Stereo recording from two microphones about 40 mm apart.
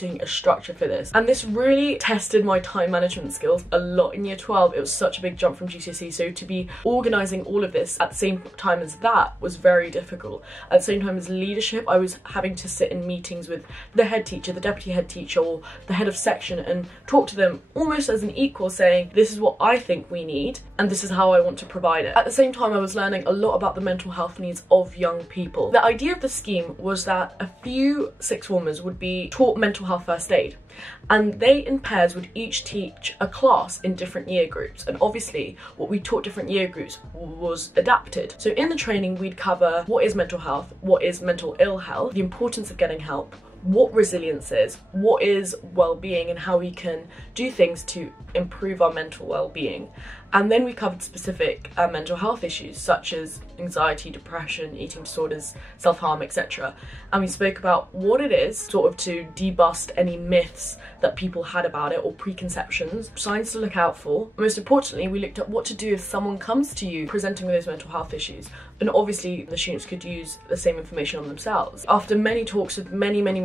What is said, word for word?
a structure for this, and this really tested my time management skills a lot in year twelve. It was such a big jump from G C S E, so to be organising all of this at the same time as that was very difficult. At the same time as leadership, I was having to sit in meetings with the head teacher, the deputy head teacher, or the head of section and talk to them almost as an equal, saying this is what I think we need and this is how I want to provide it. At the same time, I was learning a lot about the mental health needs of young people. The idea of the scheme was that a few sixth formers would be taught mental health first aid, and they in pairs would each teach a class in different year groups, and obviously what we taught different year groups was adapted. So in the training we'd cover what is mental health, what is mental ill health, the importance of getting help, what resilience is, what is well-being and how we can do things to improve our mental well-being. And then we covered specific uh, mental health issues such as anxiety, depression, eating disorders, self-harm, et cetera. And we spoke about what it is, sort of to debust any myths that people had about it or preconceptions, signs to look out for. Most importantly, we looked at what to do if someone comes to you presenting with those mental health issues. And obviously the students could use the same information on themselves. After many talks with many, many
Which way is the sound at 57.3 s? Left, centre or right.
Right.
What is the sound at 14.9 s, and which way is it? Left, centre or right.
Speech, right.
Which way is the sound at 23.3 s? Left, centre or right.
Right.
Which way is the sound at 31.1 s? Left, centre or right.
Centre.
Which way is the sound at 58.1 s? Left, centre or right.
Centre.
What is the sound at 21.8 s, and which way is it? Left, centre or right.
A woman's voice, centre.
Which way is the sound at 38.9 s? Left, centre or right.
Right.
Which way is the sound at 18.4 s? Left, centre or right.
Centre.